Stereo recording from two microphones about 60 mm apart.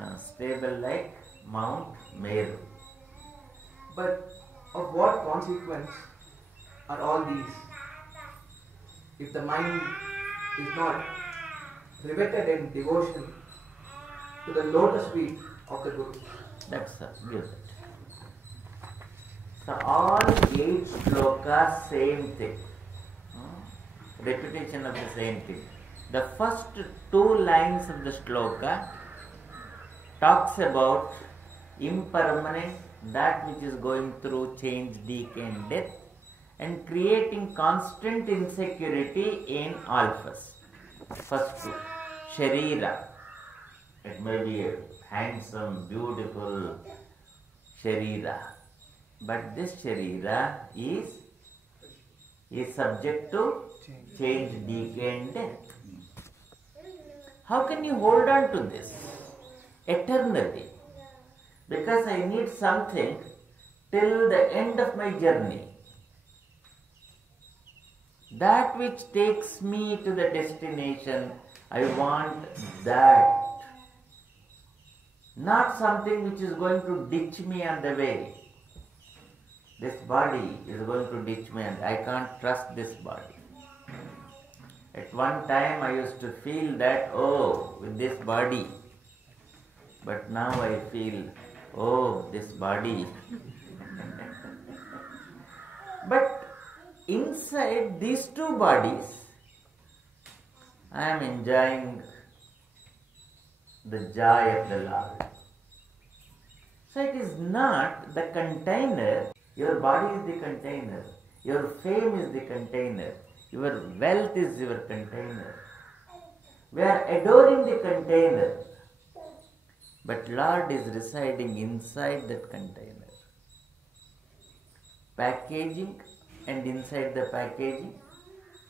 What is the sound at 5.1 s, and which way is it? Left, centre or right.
Speech, centre.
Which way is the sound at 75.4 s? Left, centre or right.
Left.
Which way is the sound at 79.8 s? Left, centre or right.
Left.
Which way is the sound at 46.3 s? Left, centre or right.
Left.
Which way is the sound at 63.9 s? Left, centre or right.
Left.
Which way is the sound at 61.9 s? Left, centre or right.
Left.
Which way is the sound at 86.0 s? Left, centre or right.
Left.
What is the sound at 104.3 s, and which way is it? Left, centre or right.
A woman's voice, centre.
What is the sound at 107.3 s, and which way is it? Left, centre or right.
Dog, left.